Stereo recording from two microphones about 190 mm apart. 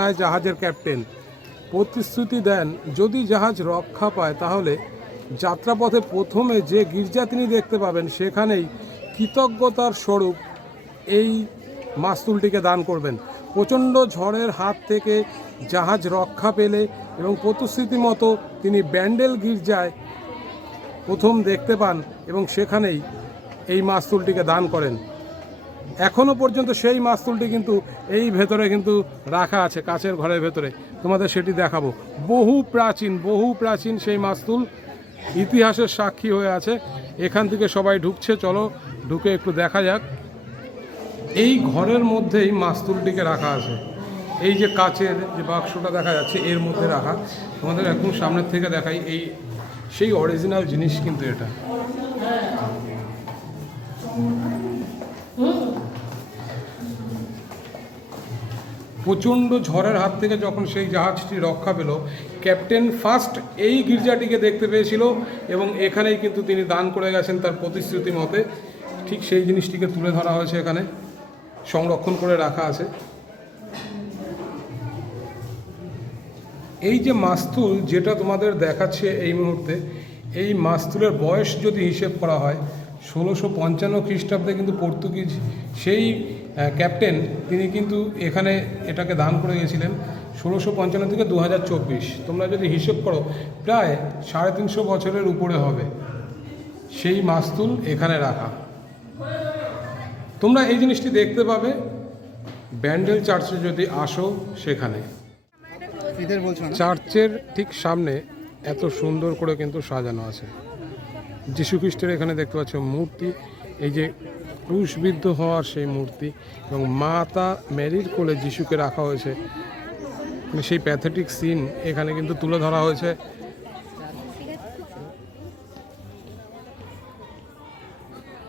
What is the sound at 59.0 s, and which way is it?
A man's voice, 5° right (ahead or behind).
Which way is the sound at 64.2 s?
5° right (ahead or behind).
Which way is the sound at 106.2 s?
65° left (ahead or behind).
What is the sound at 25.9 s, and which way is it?
A man's voice, 15° right (ahead or behind).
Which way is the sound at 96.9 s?
5° right (ahead or behind).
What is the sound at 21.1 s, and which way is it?
A man's voice, 15° right (ahead or behind).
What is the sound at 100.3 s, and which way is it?
A man's voice, 5° right (ahead or behind).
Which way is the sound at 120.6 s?
Centre (ahead or behind).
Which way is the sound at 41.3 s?
5° right (ahead or behind).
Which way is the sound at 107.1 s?
Centre (ahead or behind).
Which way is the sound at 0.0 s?
15° right (ahead or behind).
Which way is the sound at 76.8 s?
5° right (ahead or behind).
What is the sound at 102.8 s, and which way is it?
A man's voice, centre (ahead or behind).